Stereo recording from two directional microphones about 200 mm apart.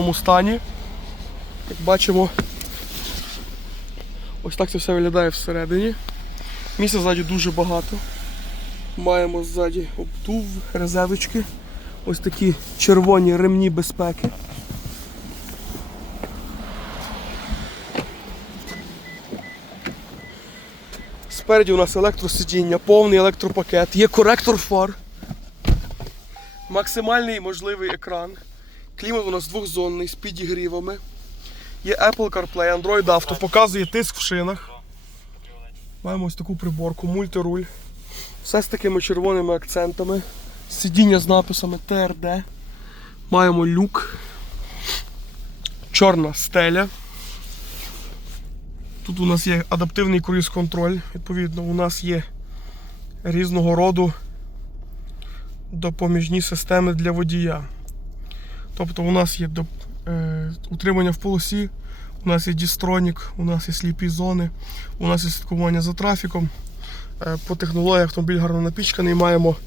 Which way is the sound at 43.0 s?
Centre (ahead or behind).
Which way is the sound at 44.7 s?
5° left (ahead or behind).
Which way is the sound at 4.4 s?
5° right (ahead or behind).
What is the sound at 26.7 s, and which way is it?
Speech, 10° right (ahead or behind).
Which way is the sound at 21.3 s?
5° right (ahead or behind).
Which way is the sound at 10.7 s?
15° left (ahead or behind).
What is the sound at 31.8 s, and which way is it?
Speech, 15° right (ahead or behind).